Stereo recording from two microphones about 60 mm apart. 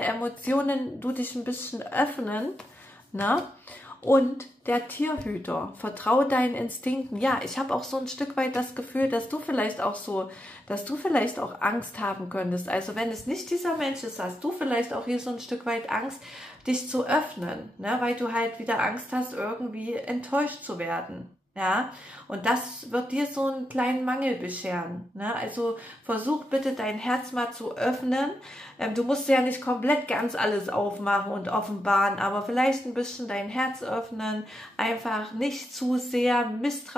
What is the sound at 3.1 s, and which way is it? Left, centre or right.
A woman's voice, left.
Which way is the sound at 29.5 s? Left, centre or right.
Left.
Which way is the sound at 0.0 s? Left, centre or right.
Left.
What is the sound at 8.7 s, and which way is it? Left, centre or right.
A woman's voice, left.